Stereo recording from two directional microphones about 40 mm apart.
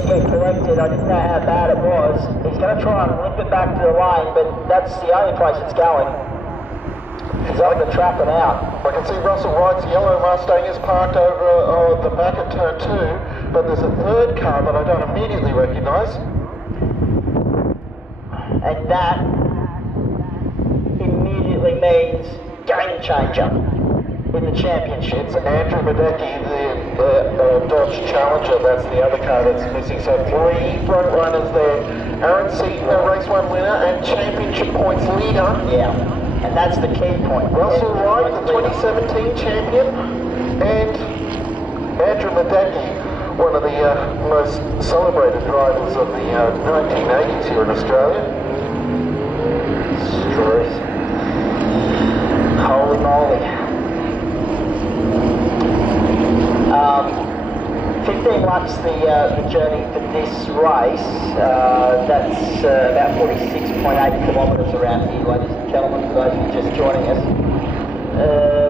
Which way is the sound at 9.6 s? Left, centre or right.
Centre.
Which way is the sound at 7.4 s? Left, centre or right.
Centre.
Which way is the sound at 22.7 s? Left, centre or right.
Centre.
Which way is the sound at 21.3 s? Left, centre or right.
Centre.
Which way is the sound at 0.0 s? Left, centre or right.
Centre.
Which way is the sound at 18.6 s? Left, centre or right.
Centre.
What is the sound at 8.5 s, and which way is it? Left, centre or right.
Vehicle, right.